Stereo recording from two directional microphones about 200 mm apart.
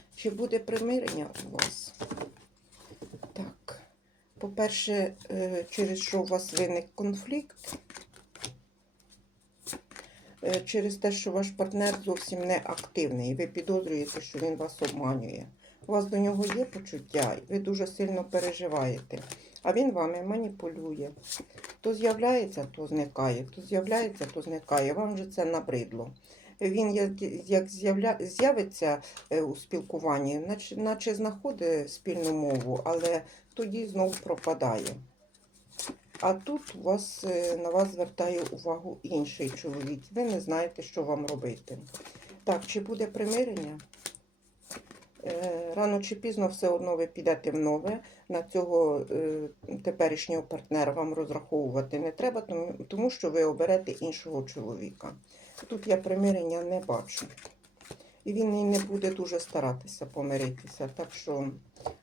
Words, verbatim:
Чи буде примирення у вас? Так, по-перше, через що у вас виник конфлікт? Через те, що ваш партнер зовсім не активний, і ви підозрюєте, що він вас обманює. У вас до нього є почуття, і ви дуже сильно переживаєте, а він вами маніпулює. То з'являється, то зникає, то з'являється, то зникає. Вам вже це набридло. Він як з'явиться у спілкуванні, наче, наче знаходить спільну мову, але тоді знову пропадає. А тут у вас, на вас звертає увагу інший чоловік. Ви не знаєте, що вам робити. Так, чи буде примирення? Рано чи пізно все одно ви підете в нове. На цього теперішнього партнера вам розраховувати не треба, тому що ви оберете іншого чоловіка. Тут я примирення не бачу. І він і не буде дуже старатися помиритися. Так що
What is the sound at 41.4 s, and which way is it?
Speech, 10° left (ahead or behind).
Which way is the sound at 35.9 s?
15° left (ahead or behind).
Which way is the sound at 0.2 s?
20° left (ahead or behind).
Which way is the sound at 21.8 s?
15° left (ahead or behind).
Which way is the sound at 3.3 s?
20° left (ahead or behind).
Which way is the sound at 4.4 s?
20° left (ahead or behind).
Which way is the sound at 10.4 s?
20° left (ahead or behind).